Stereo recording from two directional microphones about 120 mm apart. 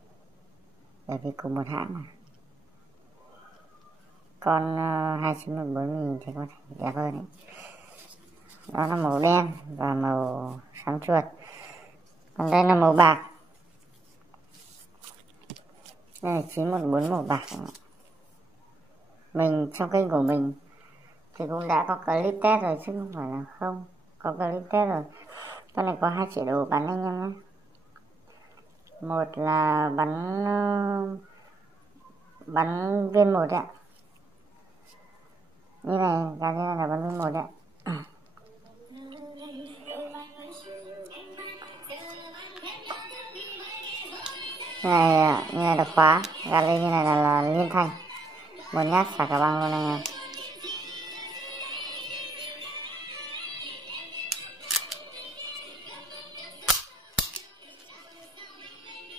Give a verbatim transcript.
tại vì cùng một hãng mà. Con uh, hai chín một bốn nghìn thì có thể đẹp hơn đấy. Đó là màu đen và màu xám chuột. Còn đây là màu bạc. Đây là chín một bốn màu bạc. Mình trong kênh của mình thì cũng đã có clip test rồi chứ không phải là không. Có clip test rồi. Con này có hai chế độ bắn anh em nhé. Một là bắn bắn viên một ạ. Như này, cái này là bắn viên một ạ. Như này, như này là khóa, gạt lên như này là, là liên thanh. Một nhát xả cả băng luôn anh em.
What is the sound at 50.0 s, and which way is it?
Music, 35° right (ahead or behind).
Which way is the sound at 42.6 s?
40° right (ahead or behind).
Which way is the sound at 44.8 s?
25° right (ahead or behind).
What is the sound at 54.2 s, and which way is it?
Scissors, centre (ahead or behind).